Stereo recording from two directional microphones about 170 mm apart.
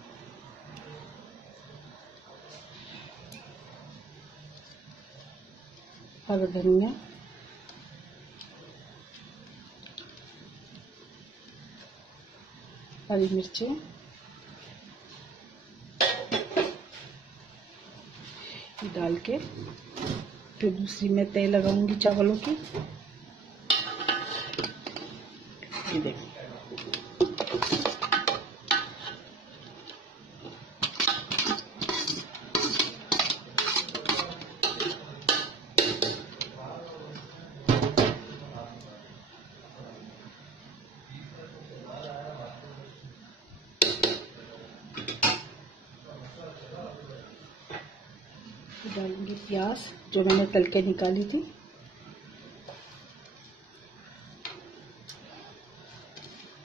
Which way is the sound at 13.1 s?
25° left (ahead or behind).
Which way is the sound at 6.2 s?
20° left (ahead or behind).